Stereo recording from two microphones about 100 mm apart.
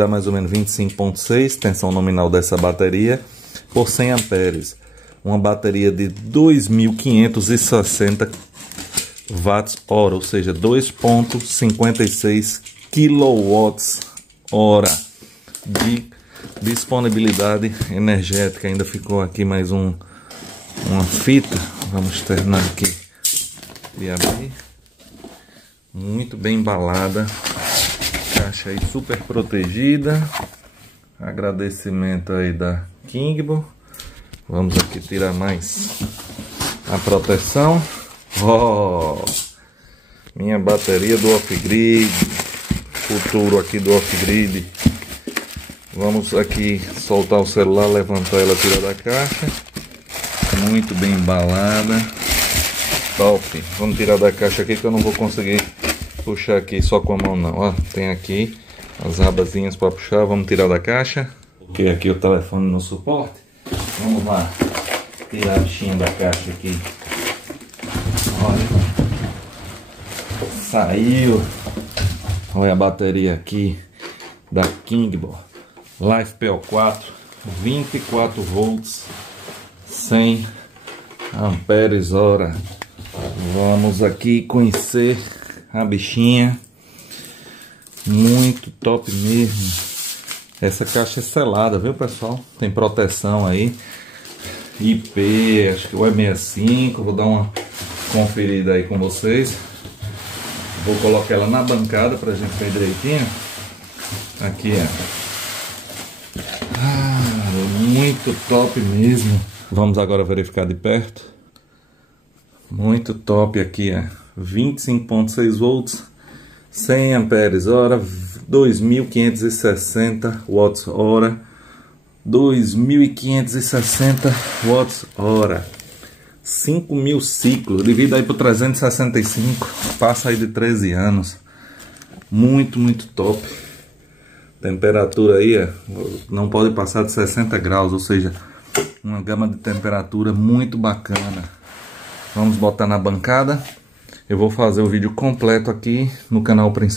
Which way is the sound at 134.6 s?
30° right (ahead or behind).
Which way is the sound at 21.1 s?
10° right (ahead or behind).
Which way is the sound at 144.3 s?
25° right (ahead or behind).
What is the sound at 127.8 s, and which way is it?
Speech, 50° right (ahead or behind).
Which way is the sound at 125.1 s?
25° right (ahead or behind).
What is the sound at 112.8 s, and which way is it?
Speech, 40° right (ahead or behind).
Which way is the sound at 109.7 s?
90° right.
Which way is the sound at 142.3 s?
25° right (ahead or behind).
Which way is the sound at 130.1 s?
30° right (ahead or behind).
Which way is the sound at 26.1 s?
35° right (ahead or behind).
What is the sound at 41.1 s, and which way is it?
Speech, 5° right (ahead or behind).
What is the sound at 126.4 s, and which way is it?
Speech, 25° right (ahead or behind).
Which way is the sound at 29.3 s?
30° right (ahead or behind).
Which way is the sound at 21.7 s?
5° right (ahead or behind).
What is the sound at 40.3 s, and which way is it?
Speech, 25° right (ahead or behind).